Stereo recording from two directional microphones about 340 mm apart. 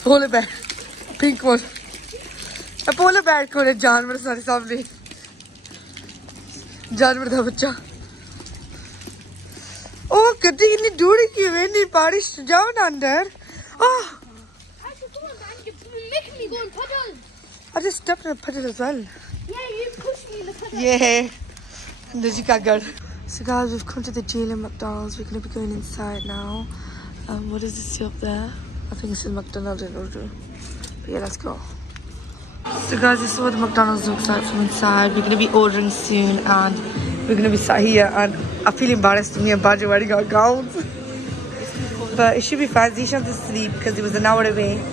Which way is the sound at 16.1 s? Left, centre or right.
Left.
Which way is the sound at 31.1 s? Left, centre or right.
Centre.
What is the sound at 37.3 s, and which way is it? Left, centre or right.
A woman's voice, centre.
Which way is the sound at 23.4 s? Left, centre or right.
Centre.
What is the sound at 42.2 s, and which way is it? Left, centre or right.
A woman's voice, centre.